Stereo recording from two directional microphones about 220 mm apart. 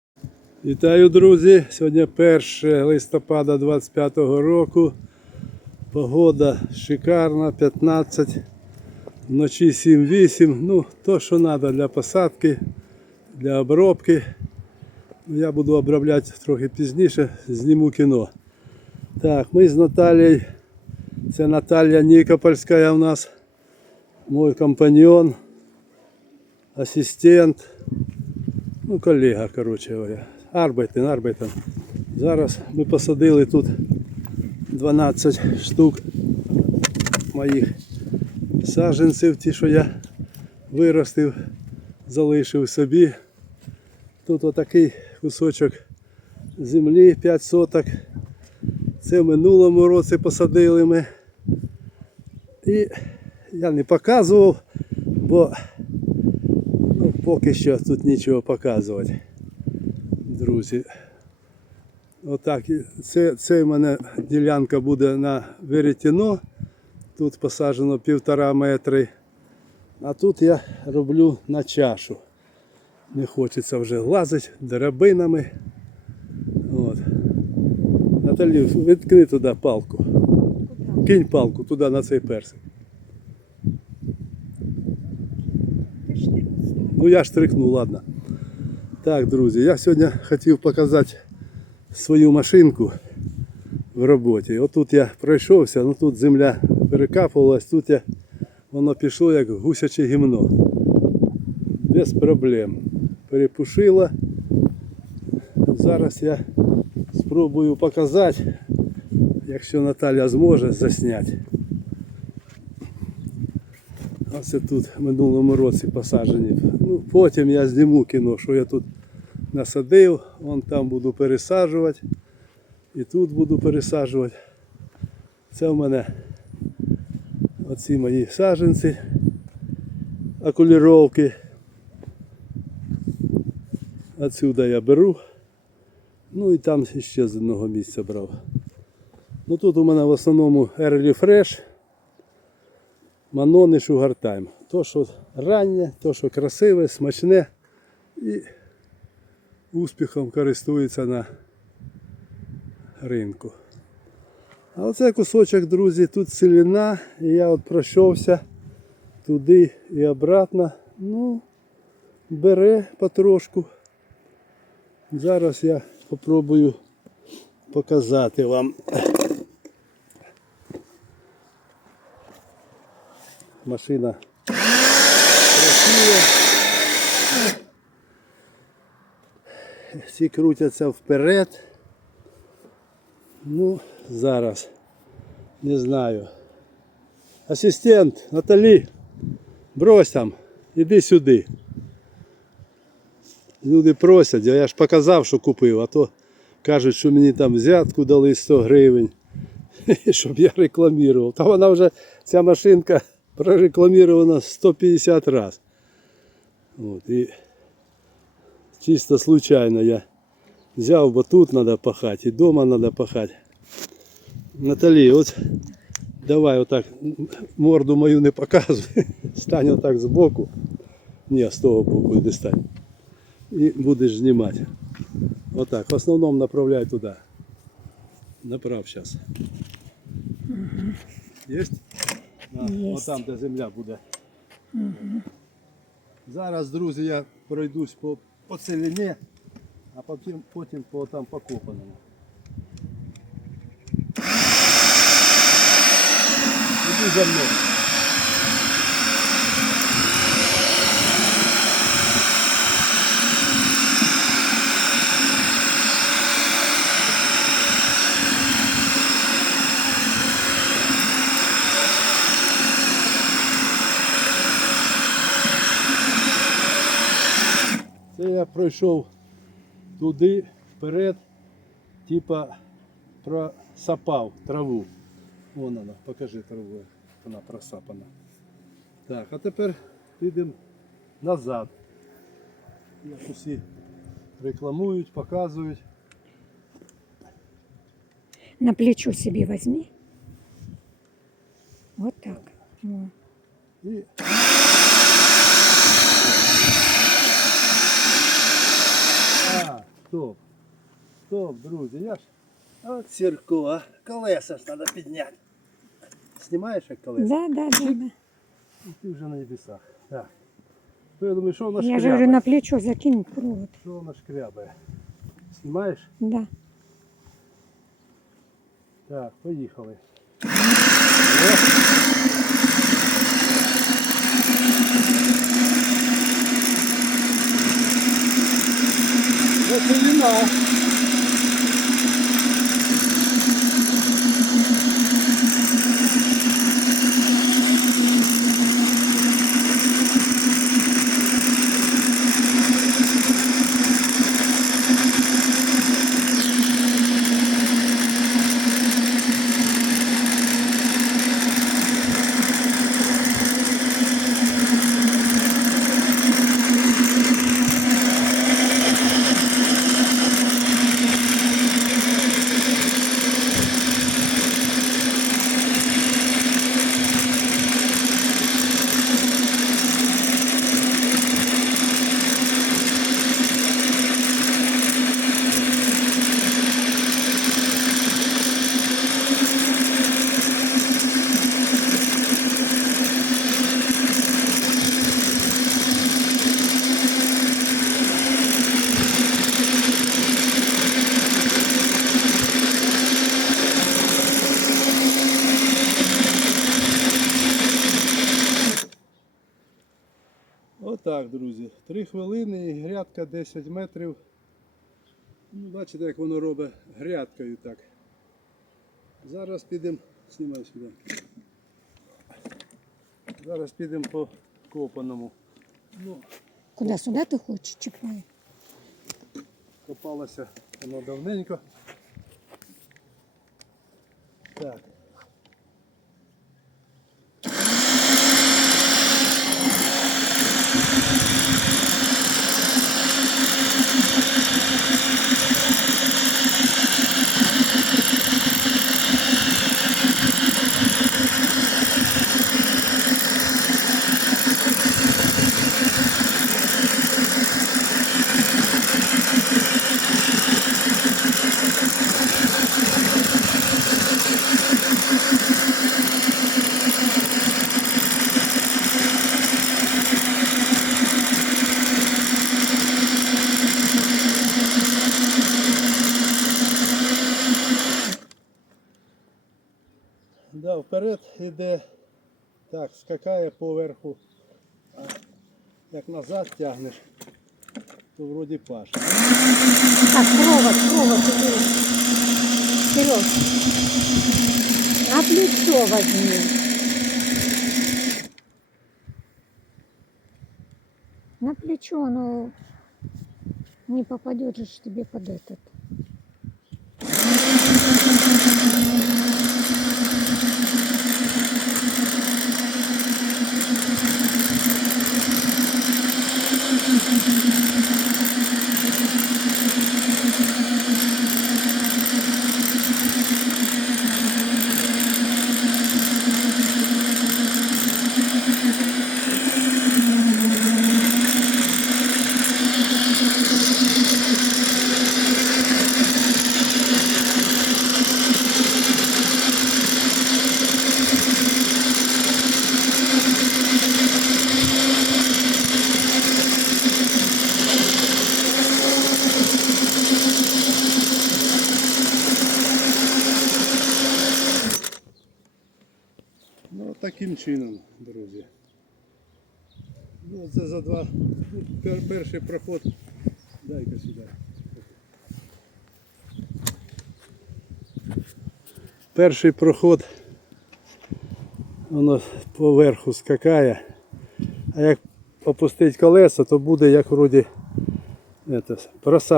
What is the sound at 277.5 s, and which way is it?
Speech, 20° left (ahead or behind).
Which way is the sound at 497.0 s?
10° right (ahead or behind).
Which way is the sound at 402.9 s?
25° right (ahead or behind).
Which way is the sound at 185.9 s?
10° right (ahead or behind).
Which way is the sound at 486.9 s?
40° right (ahead or behind).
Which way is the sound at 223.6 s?
10° right (ahead or behind).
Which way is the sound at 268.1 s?
25° right (ahead or behind).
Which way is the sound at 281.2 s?
10° left (ahead or behind).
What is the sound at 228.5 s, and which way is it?
Speech, 55° right (ahead or behind).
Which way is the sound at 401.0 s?
30° right (ahead or behind).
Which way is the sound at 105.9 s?
15° left (ahead or behind).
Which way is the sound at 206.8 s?
10° right (ahead or behind).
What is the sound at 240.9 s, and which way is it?
Speech, 20° right (ahead or behind).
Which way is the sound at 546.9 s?
40° right (ahead or behind).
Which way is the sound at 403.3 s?
25° right (ahead or behind).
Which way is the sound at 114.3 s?
10° left (ahead or behind).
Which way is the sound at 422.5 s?
5° right (ahead or behind).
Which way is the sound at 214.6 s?
10° right (ahead or behind).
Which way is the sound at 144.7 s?
25° left (ahead or behind).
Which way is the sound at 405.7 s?
55° right (ahead or behind).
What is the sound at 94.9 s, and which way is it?
Speech, 10° left (ahead or behind).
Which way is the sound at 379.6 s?
10° left (ahead or behind).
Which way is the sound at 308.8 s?
5° right (ahead or behind).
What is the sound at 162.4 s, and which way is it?
Speech, 10° left (ahead or behind).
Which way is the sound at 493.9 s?
5° left (ahead or behind).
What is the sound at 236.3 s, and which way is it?
A man's voice, 30° right (ahead or behind).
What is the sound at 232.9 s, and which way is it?
Speech, 30° right (ahead or behind).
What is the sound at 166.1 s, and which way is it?
Speech, 20° left (ahead or behind).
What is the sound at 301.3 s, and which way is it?
Speech, 10° right (ahead or behind).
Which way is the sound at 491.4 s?
5° left (ahead or behind).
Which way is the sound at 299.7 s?
15° right (ahead or behind).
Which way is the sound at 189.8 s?
5° right (ahead or behind).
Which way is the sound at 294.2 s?
Centre (ahead or behind).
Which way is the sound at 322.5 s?
10° left (ahead or behind).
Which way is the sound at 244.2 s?
Centre (ahead or behind).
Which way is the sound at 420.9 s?
10° right (ahead or behind).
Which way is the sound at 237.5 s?
30° right (ahead or behind).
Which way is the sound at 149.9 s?
10° left (ahead or behind).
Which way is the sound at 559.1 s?
10° right (ahead or behind).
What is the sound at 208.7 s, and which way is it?
Speech, 10° right (ahead or behind).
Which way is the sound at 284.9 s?
15° right (ahead or behind).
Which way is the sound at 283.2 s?
10° right (ahead or behind).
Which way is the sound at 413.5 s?
10° right (ahead or behind).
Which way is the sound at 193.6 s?
10° right (ahead or behind).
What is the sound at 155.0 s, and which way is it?
Speech, 15° left (ahead or behind).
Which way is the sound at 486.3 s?
30° right (ahead or behind).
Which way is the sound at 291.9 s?
5° right (ahead or behind).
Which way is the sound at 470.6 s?
25° right (ahead or behind).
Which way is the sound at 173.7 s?
15° left (ahead or behind).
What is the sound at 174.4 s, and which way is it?
Vacuum cleaner, 5° left (ahead or behind).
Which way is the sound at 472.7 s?
25° right (ahead or behind).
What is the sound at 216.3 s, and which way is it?
Speech, centre (ahead or behind).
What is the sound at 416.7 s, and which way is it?
Speech, 15° right (ahead or behind).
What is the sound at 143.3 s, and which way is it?
Speech, 15° left (ahead or behind).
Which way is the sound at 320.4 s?
5° left (ahead or behind).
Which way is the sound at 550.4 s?
50° right (ahead or behind).